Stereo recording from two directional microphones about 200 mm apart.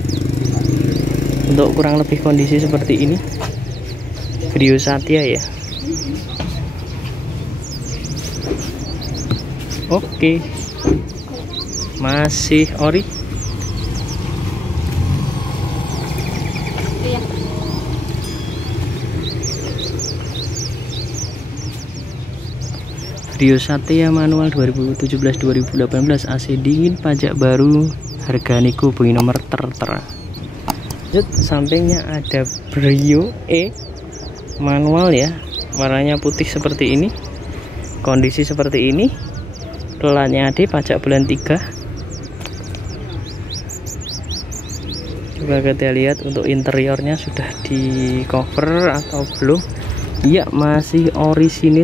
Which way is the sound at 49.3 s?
15° left (ahead or behind).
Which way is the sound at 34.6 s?
15° right (ahead or behind).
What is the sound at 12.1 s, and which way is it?
Speech, 5° left (ahead or behind).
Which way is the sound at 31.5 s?
15° left (ahead or behind).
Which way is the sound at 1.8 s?
20° right (ahead or behind).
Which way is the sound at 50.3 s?
5° left (ahead or behind).